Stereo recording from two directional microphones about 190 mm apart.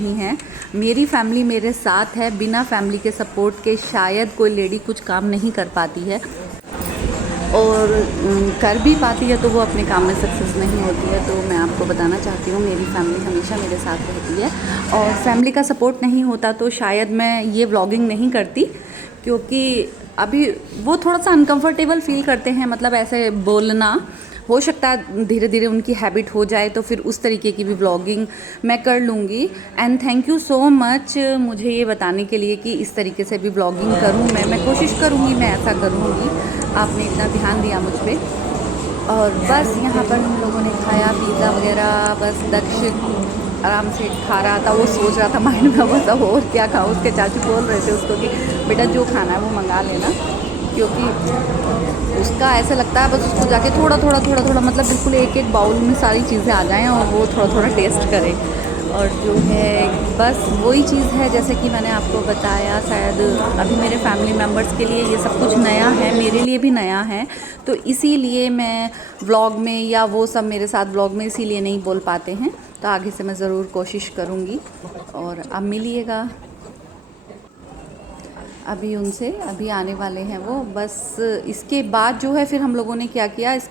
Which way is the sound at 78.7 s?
15° right (ahead or behind).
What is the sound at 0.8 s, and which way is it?
A woman's voice, 15° right (ahead or behind).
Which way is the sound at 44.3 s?
15° right (ahead or behind).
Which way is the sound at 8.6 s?
15° right (ahead or behind).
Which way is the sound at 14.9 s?
15° right (ahead or behind).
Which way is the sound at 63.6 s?
10° right (ahead or behind).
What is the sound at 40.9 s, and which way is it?
A woman's voice, 20° right (ahead or behind).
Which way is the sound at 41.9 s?
20° right (ahead or behind).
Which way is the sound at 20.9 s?
20° right (ahead or behind).